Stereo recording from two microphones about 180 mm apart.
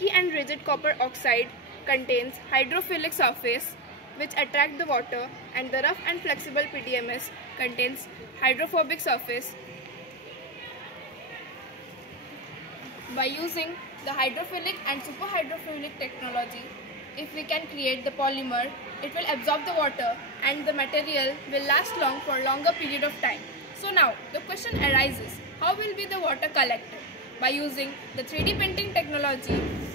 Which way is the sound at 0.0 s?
65° left (ahead or behind).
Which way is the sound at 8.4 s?
70° left (ahead or behind).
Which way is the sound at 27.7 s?
65° left (ahead or behind).